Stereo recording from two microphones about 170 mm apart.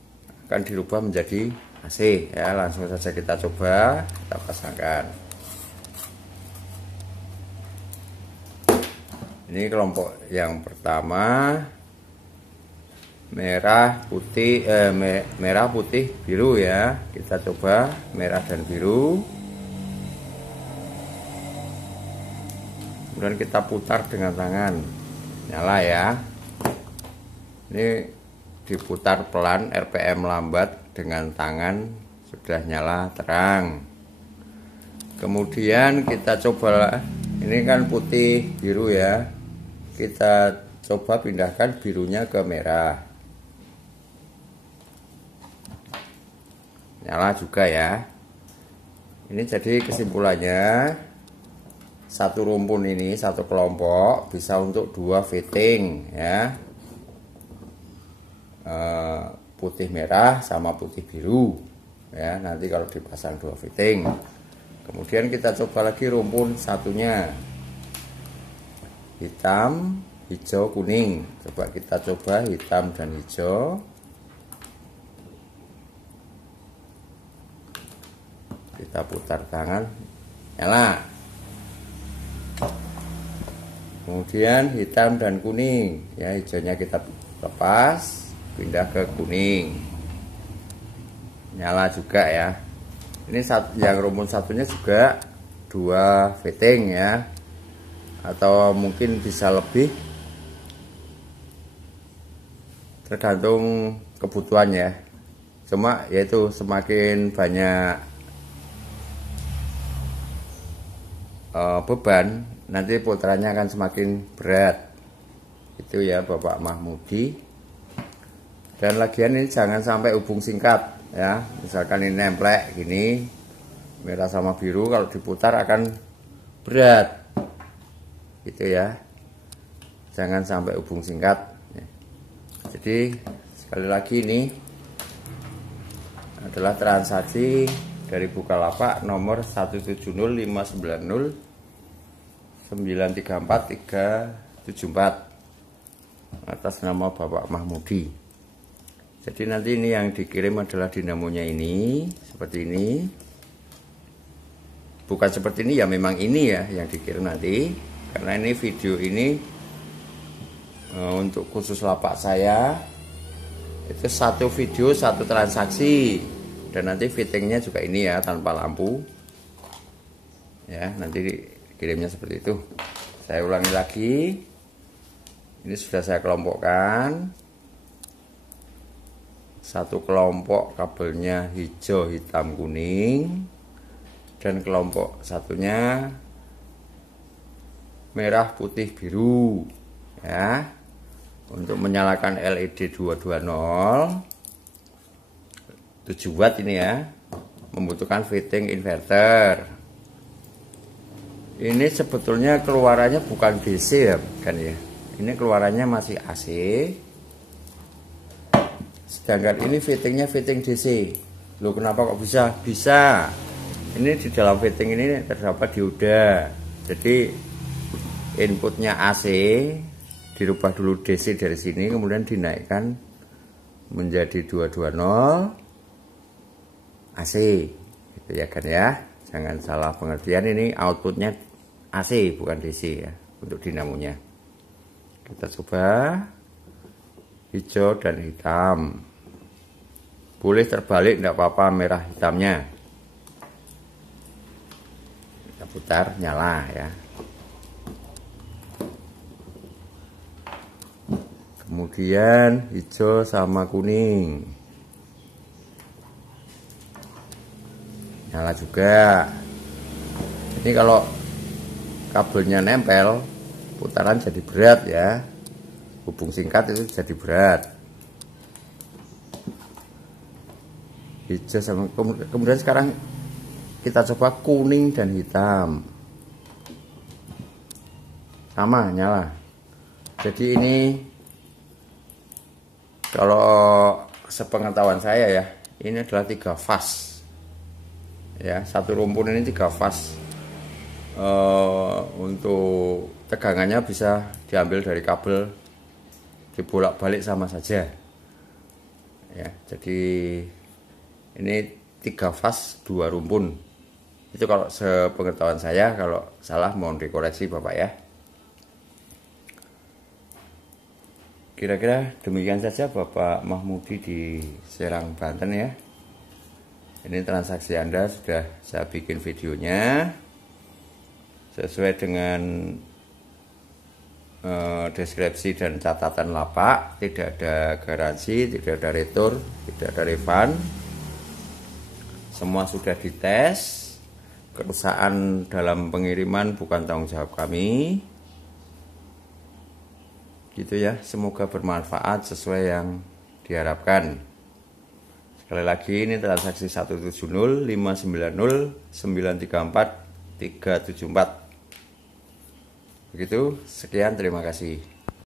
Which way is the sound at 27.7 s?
10° left (ahead or behind).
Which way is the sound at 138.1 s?
10° right (ahead or behind).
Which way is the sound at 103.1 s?
15° right (ahead or behind).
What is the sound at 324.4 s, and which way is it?
Speech, centre (ahead or behind).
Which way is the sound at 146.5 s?
10° right (ahead or behind).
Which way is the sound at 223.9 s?
20° right (ahead or behind).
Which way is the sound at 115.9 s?
25° right (ahead or behind).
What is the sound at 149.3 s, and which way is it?
Speech, 10° left (ahead or behind).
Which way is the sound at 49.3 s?
10° left (ahead or behind).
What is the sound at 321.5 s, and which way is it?
Speech, centre (ahead or behind).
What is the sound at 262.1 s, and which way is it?
Speech, 20° right (ahead or behind).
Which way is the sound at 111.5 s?
Centre (ahead or behind).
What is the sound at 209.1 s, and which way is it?
Speech, 25° left (ahead or behind).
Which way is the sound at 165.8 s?
Centre (ahead or behind).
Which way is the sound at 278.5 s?
20° right (ahead or behind).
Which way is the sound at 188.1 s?
Centre (ahead or behind).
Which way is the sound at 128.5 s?
20° right (ahead or behind).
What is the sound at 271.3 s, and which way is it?
Speech, 20° right (ahead or behind).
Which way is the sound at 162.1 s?
15° left (ahead or behind).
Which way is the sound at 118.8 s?
15° right (ahead or behind).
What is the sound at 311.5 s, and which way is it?
Speech, centre (ahead or behind).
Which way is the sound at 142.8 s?
5° right (ahead or behind).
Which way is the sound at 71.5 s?
20° left (ahead or behind).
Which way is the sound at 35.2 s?
Centre (ahead or behind).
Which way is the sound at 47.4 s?
10° left (ahead or behind).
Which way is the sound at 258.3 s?
20° right (ahead or behind).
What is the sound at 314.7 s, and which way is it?
Speech, 5° left (ahead or behind).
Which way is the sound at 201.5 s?
Centre (ahead or behind).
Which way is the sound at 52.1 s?
20° left (ahead or behind).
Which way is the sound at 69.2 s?
20° left (ahead or behind).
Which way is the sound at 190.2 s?
15° right (ahead or behind).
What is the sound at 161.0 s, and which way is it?
Speech, 5° right (ahead or behind).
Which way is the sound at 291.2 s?
Centre (ahead or behind).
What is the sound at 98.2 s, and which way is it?
Speech, 20° right (ahead or behind).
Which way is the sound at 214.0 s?
10° right (ahead or behind).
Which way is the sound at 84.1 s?
25° left (ahead or behind).